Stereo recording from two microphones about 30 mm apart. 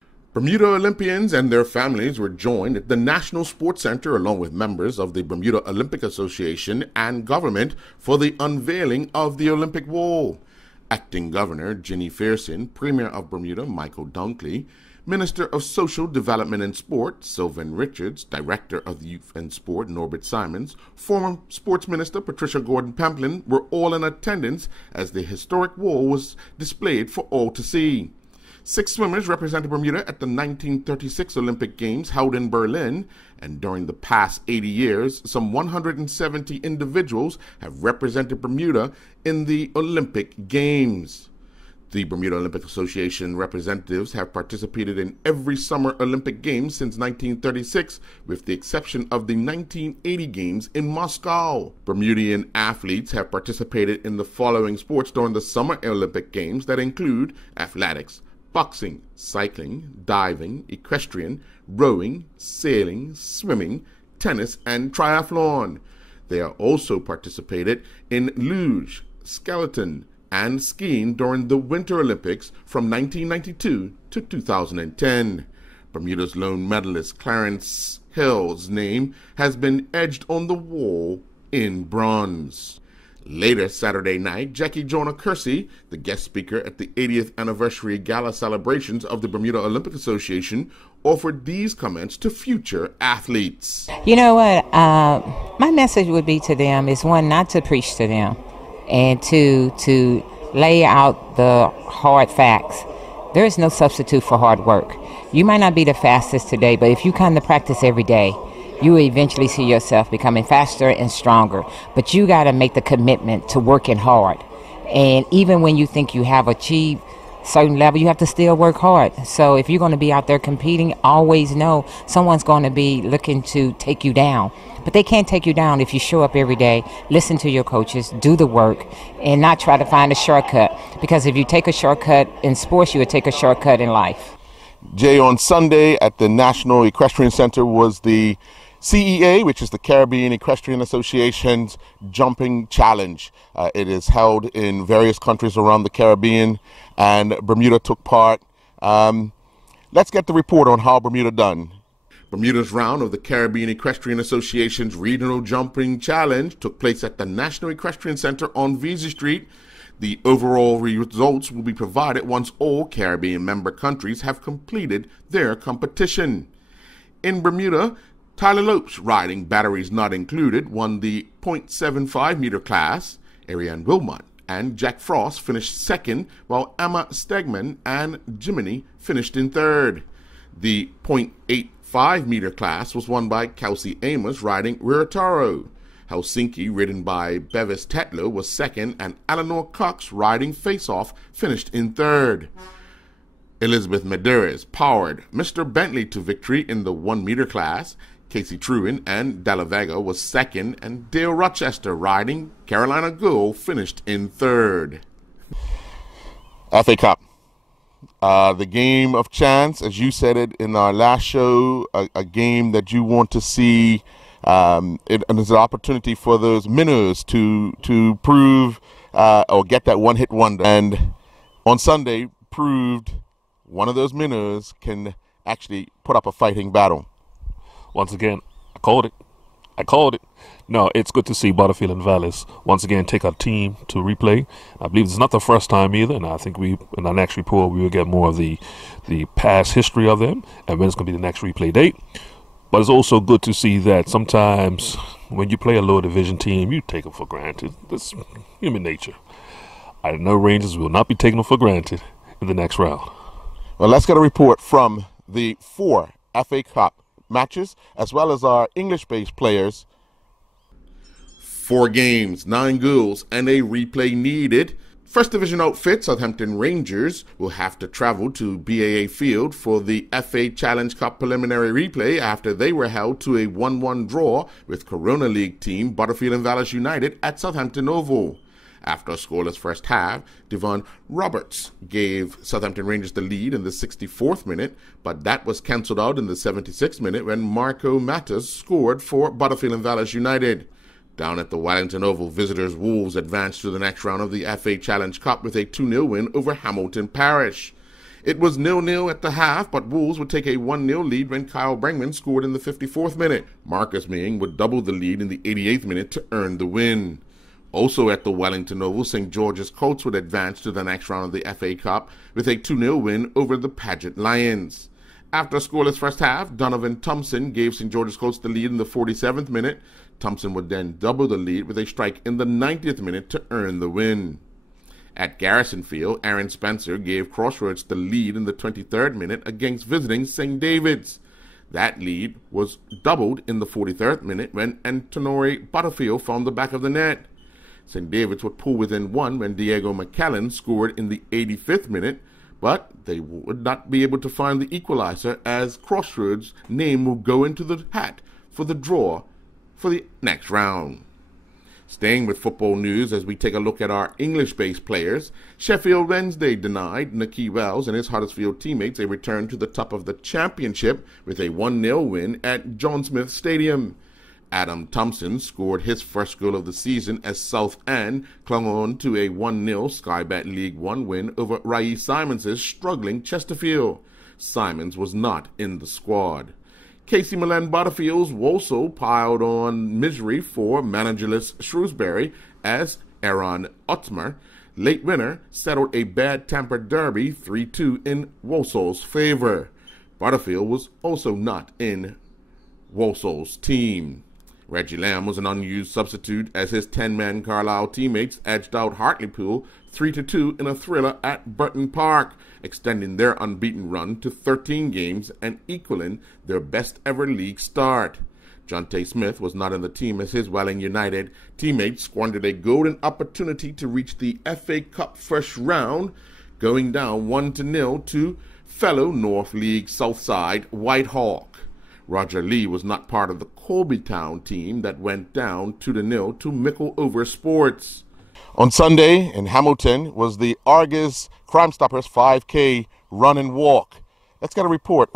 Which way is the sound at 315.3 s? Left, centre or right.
Right.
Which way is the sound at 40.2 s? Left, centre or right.
Centre.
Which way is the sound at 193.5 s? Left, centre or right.
Centre.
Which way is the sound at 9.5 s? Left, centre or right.
Right.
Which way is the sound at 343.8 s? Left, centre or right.
Right.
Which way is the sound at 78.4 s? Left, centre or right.
Right.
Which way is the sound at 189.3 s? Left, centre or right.
Right.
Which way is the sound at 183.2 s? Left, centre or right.
Right.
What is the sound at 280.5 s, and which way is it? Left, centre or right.
Speech, centre.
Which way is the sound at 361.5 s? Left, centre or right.
Right.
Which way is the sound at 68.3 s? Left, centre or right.
Right.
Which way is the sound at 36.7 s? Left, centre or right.
Centre.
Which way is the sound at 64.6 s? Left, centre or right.
Right.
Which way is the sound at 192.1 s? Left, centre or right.
Centre.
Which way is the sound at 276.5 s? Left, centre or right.
Right.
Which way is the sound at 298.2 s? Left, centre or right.
Right.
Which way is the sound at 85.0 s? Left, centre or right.
Centre.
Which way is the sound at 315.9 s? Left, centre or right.
Right.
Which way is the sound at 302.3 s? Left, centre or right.
Centre.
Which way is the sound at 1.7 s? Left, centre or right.
Right.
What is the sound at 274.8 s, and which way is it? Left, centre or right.
Speech, centre.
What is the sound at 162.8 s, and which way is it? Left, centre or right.
Speech, right.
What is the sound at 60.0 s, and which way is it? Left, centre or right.
Speech, right.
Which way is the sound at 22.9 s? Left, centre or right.
Right.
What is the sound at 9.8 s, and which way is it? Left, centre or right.
Speech, centre.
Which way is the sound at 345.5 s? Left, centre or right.
Right.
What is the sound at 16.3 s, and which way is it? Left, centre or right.
Speech, right.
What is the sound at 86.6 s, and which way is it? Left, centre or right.
Speech, right.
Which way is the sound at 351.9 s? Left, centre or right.
Right.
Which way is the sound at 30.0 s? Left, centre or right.
Right.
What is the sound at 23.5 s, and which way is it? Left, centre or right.
Speech, centre.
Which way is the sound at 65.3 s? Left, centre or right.
Right.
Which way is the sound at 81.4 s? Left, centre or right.
Right.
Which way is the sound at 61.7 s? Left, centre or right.
Centre.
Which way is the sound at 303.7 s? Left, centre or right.
Right.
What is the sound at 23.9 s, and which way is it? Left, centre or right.
Speech, right.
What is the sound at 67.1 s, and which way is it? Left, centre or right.
Speech, right.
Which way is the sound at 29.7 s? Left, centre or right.
Right.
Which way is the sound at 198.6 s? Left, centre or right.
Centre.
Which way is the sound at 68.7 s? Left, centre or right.
Right.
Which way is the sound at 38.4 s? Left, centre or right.
Centre.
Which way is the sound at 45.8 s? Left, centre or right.
Centre.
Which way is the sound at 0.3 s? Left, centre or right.
Centre.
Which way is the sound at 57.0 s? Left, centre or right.
Right.